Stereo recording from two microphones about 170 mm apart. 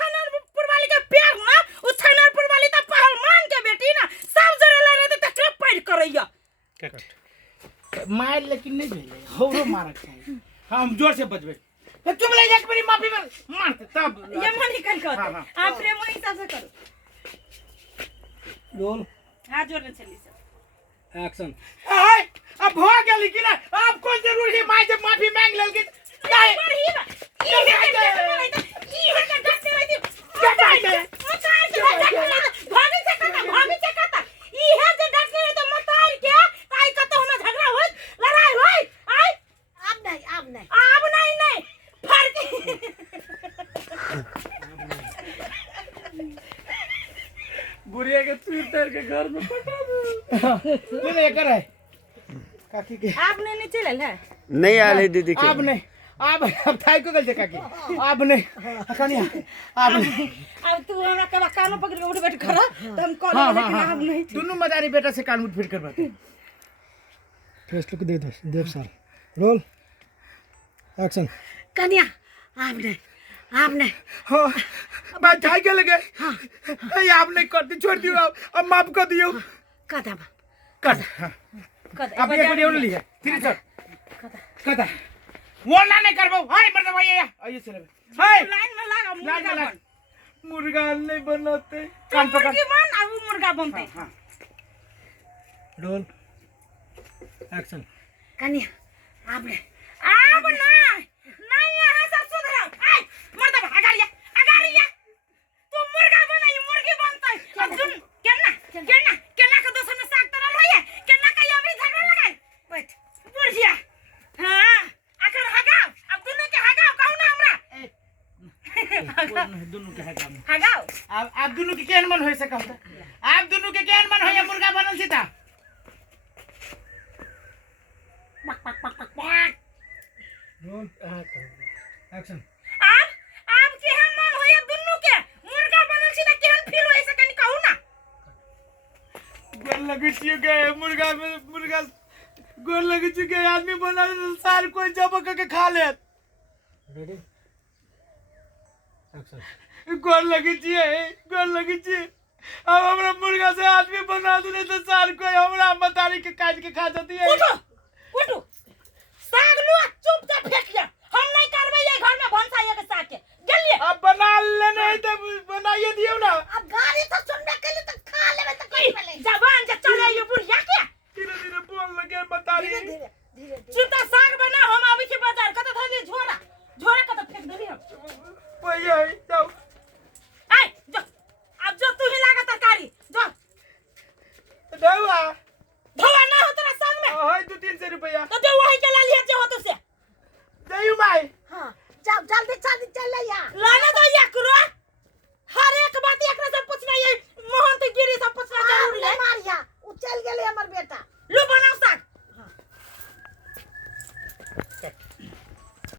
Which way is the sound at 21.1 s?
5° left (ahead or behind).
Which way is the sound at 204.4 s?
35° right (ahead or behind).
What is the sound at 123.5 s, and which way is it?
Speech, centre (ahead or behind).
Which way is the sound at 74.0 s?
15° right (ahead or behind).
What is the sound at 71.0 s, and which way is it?
Speech, 70° right (ahead or behind).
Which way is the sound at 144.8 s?
10° left (ahead or behind).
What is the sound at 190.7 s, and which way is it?
A woman's voice, 10° right (ahead or behind).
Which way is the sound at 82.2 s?
5° left (ahead or behind).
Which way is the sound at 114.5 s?
25° right (ahead or behind).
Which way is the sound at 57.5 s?
15° left (ahead or behind).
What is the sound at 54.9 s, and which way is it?
A man's voice, 15° left (ahead or behind).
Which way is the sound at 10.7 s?
45° right (ahead or behind).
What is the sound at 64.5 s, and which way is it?
Speech, 20° right (ahead or behind).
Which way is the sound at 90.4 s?
Centre (ahead or behind).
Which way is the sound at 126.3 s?
5° left (ahead or behind).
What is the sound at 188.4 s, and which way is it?
A woman's voice, 30° right (ahead or behind).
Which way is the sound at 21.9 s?
15° right (ahead or behind).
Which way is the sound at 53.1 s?
5° right (ahead or behind).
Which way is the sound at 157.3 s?
20° right (ahead or behind).